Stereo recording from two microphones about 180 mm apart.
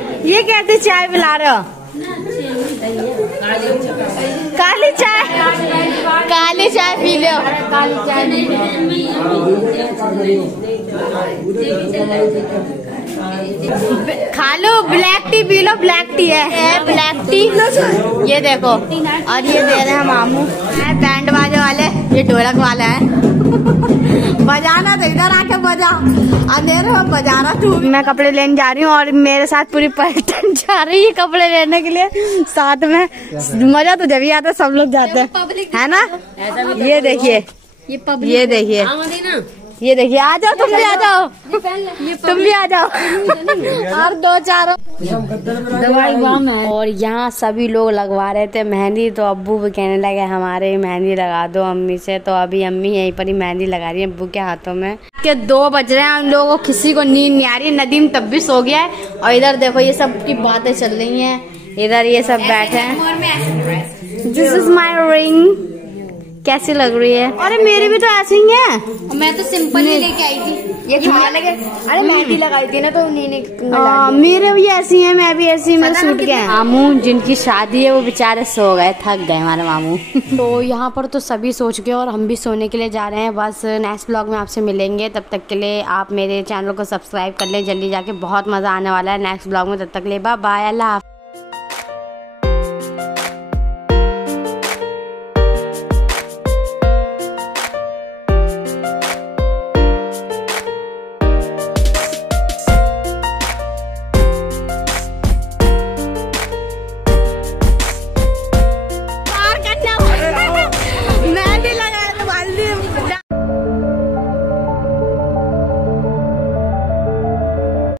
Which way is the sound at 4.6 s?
10° right (ahead or behind).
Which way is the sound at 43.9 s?
20° right (ahead or behind).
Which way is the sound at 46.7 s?
Centre (ahead or behind).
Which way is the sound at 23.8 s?
10° left (ahead or behind).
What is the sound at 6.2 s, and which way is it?
Speech, centre (ahead or behind).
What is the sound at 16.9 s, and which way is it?
Speech, 5° left (ahead or behind).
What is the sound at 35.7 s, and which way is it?
A woman's voice, 5° right (ahead or behind).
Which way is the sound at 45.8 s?
40° left (ahead or behind).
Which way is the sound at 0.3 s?
10° right (ahead or behind).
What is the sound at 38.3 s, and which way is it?
A woman's voice, centre (ahead or behind).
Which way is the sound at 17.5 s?
10° right (ahead or behind).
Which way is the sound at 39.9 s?
Centre (ahead or behind).